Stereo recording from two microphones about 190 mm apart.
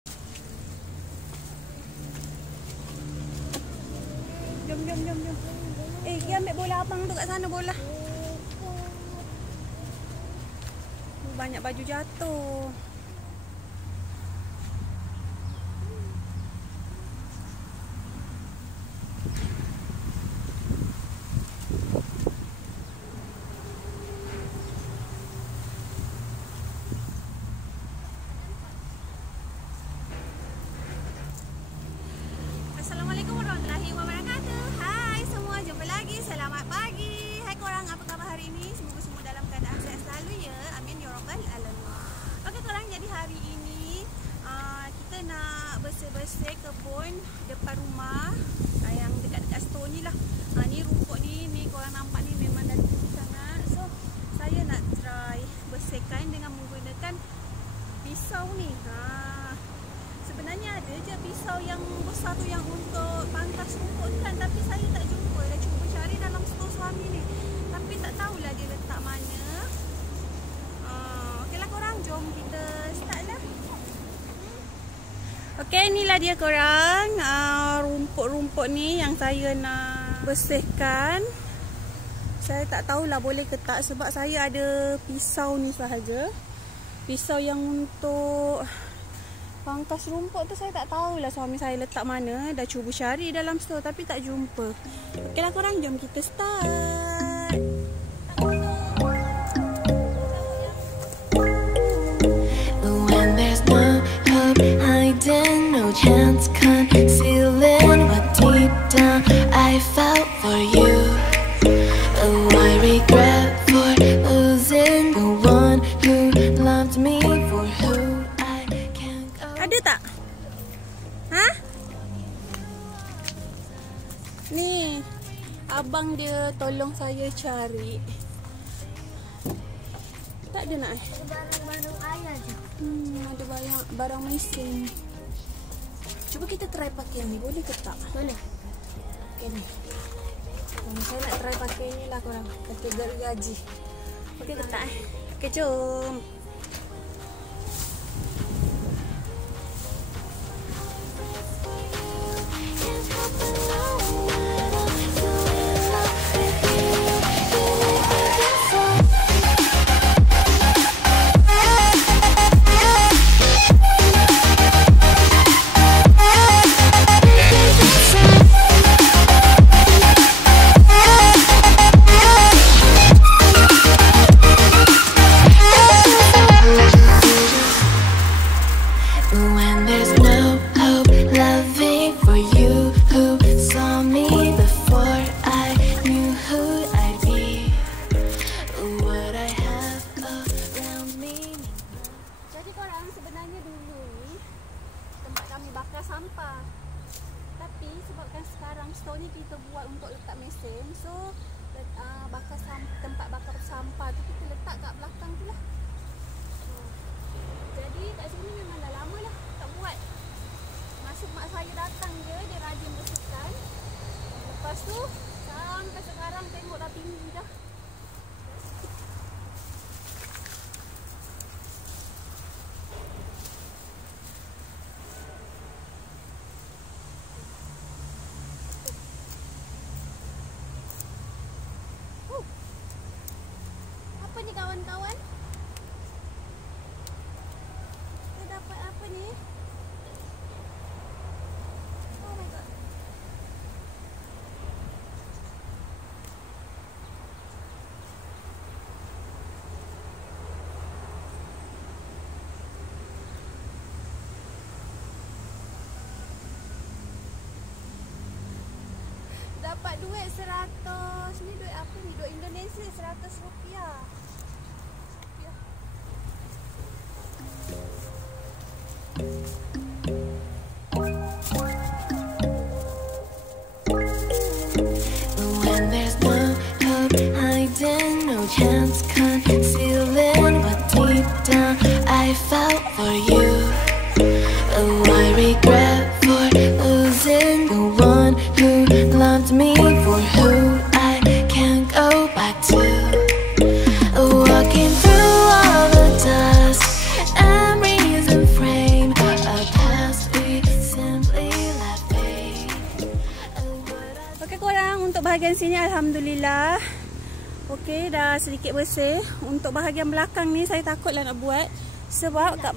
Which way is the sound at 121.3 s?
15° right (ahead or behind).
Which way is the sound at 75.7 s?
5° right (ahead or behind).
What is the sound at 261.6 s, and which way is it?
Speech, 15° right (ahead or behind).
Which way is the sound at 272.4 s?
Centre (ahead or behind).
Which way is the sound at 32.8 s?
Centre (ahead or behind).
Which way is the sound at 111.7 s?
Centre (ahead or behind).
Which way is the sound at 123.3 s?
15° right (ahead or behind).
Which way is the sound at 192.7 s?
15° right (ahead or behind).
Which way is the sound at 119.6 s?
10° left (ahead or behind).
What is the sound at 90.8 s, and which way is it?
A woman's voice, centre (ahead or behind).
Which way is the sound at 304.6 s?
5° right (ahead or behind).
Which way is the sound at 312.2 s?
10° right (ahead or behind).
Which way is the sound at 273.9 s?
Centre (ahead or behind).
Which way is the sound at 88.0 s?
10° right (ahead or behind).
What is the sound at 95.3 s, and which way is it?
A woman's voice, 35° right (ahead or behind).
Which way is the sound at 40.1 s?
Centre (ahead or behind).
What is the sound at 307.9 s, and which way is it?
Speech, 10° right (ahead or behind).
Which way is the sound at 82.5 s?
15° right (ahead or behind).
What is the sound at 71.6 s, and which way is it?
Vehicle, 10° left (ahead or behind).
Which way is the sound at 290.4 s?
Centre (ahead or behind).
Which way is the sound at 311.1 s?
25° right (ahead or behind).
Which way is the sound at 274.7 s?
Centre (ahead or behind).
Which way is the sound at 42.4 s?
5° right (ahead or behind).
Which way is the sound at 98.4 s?
Centre (ahead or behind).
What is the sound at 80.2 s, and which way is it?
Speech, 15° right (ahead or behind).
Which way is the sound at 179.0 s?
Centre (ahead or behind).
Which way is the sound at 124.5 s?
20° right (ahead or behind).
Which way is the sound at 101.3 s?
Centre (ahead or behind).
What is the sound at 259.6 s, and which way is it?
Vehicle, 15° right (ahead or behind).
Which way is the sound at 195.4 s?
15° right (ahead or behind).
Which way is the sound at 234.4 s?
15° right (ahead or behind).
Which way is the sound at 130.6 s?
20° right (ahead or behind).